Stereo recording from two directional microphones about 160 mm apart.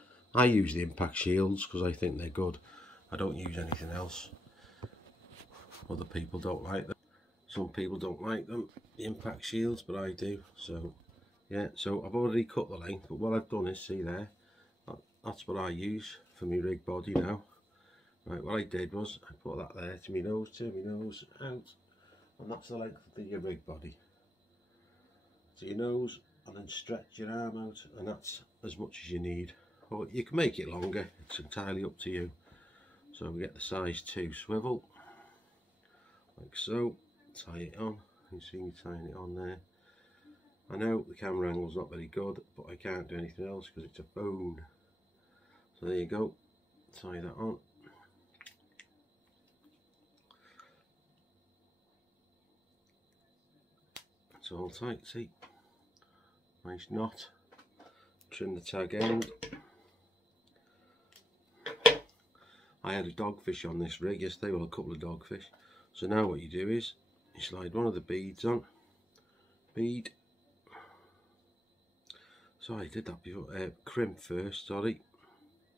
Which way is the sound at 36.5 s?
5° left (ahead or behind).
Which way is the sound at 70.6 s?
5° left (ahead or behind).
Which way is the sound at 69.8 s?
5° left (ahead or behind).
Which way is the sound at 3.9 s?
5° left (ahead or behind).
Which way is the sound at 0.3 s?
10° left (ahead or behind).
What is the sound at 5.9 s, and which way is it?
Speech, 5° left (ahead or behind).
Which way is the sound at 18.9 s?
5° left (ahead or behind).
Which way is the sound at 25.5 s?
25° left (ahead or behind).